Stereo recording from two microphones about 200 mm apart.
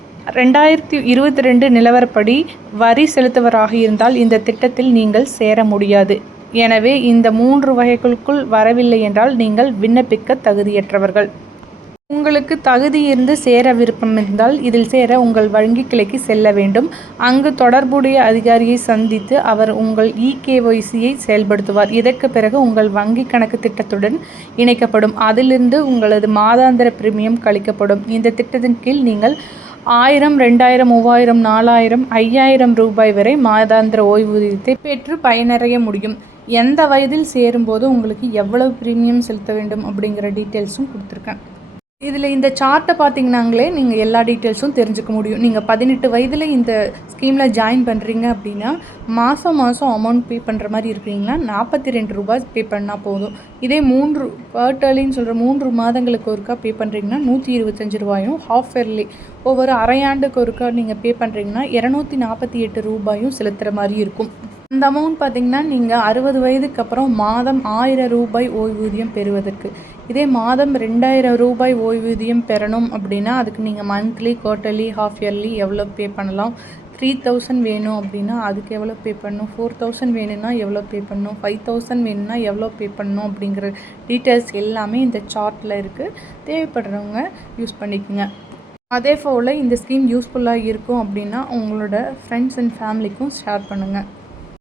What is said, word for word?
ரெண்டாயிரத்தி இருபத்தி ரெண்டு நிலவரப்படி வரி செலுத்துவராக இருந்தால் இந்த திட்டத்தில் நீங்கள் சேர முடியாது. எனவே இந்த மூன்று வகைகளுக்குள் வரவில்லை என்றால் நீங்கள் விண்ணப்பிக்க தகுதியற்றவர்கள். உங்களுக்கு தகுதி இருந்து சேர விருப்பம் இருந்தால் இதில் சேர உங்கள் வங்கி கிளைக்கு செல்ல வேண்டும். அங்கு தொடர்புடைய அதிகாரியை சந்தித்து அவர் உங்கள் இ கே ஒய் சியை செயல்படுத்துவார். இதற்கு பிறகு உங்கள் வங்கி கணக்கு திட்டத்துடன் இணைக்கப்படும். அதிலிருந்து உங்களது மாதாந்திர பிரீமியம் கழிக்கப்படும். இந்த திட்டத்தின் கீழ் நீங்கள் ஆயிரம், ரெண்டாயிரம், மூவாயிரம், நாலாயிரம், ஐயாயிரம் ரூபாய் வரை மாதாந்திர ஓய்வூதியத்தை பெற்று பயனடைய முடியும். எந்த வயதில் சேரும்போது உங்களுக்கு எவ்வளவு பிரீமியம் செலுத்த வேண்டும் அப்படிங்கிற டீட்டெயில்ஸும் கொடுத்துருக்கேன். இதில் இந்த சார்ட்டை பார்த்தீங்கன்னாங்களே நீங்கள் எல்லா டீட்டெயில்ஸும் தெரிஞ்சுக்க முடியும். நீங்கள் பதினெட்டு வயதில் இந்த ஸ்கீமில் ஜாயின் பண்ணுறீங்க அப்படின்னா மாதம் மாதம் அமௌண்ட் பே பண்ணுற மாதிரி இருக்கிறீங்கன்னா நாற்பத்தி ரெண்டு ரூபாய் பே பண்ணால் போதும். இதே மூன்று குவார்ட்டர்லின்னு சொல்கிற மூன்று மாதங்களுக்கு ஒருக்கா பே பண்ணுறீங்கன்னா நூற்றி இருபத்தஞ்சி ரூபாயும், ஹாஃப் இயர்லி ஒவ்வொரு அரையாண்டுக்கு ஒருக்கா நீங்கள் பே பண்ணுறீங்கன்னா இரநூத்தி நாற்பத்தி எட்டு ரூபாயும் செலுத்துகிற மாதிரி இருக்கும். அந்த அமௌண்ட் பார்த்திங்கன்னா நீங்கள் அறுபது வயதுக்கு அப்புறம் மாதம் ஆயிரம் ரூபாய் ஓய்வூதியம் பெறுவதற்கு. இதே மாதம் ரெண்டாயிரம் ரூபாய் ஓய்வூதியம் பெறணும் அப்படின்னா அதுக்கு நீங்கள் மந்த்லி, குவார்ட்டர்லி, ஹாஃப் இயர்லி எவ்வளோ பே பண்ணலாம். த்ரீ தௌசண்ட் வேணும் அப்படின்னா அதுக்கு எவ்வளோ பே பண்ணணும். ஃபோர் தௌசண்ட் வேணும்னா எவ்வளோ பே பண்ணணும். ஃபைவ் தௌசண்ட் வேணும்னா எவ்வளோ பே பண்ணணும் அப்படிங்கிற டீட்டெயில்ஸ் எல்லாமே இந்த சார்ட்டில் இருக்குது. தேவைப்படுறவங்க யூஸ் பண்ணிக்கோங்க. அதே போல் இந்த ஸ்கீம் யூஸ்ஃபுல்லாக இருக்கும் அப்படின்னா உங்களோட ஃப்ரெண்ட்ஸ் அண்ட் ஃபேமிலிக்கும் ஷேர் பண்ணுங்கள்.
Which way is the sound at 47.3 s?
10° right (ahead or behind).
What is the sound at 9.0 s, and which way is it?
A woman's voice, 5° right (ahead or behind).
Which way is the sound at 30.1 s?
5° right (ahead or behind).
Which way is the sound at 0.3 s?
5° right (ahead or behind).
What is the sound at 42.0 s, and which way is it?
A woman's voice, 10° right (ahead or behind).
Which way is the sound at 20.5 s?
10° right (ahead or behind).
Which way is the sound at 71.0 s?
10° right (ahead or behind).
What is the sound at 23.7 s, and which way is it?
A woman's voice, 10° right (ahead or behind).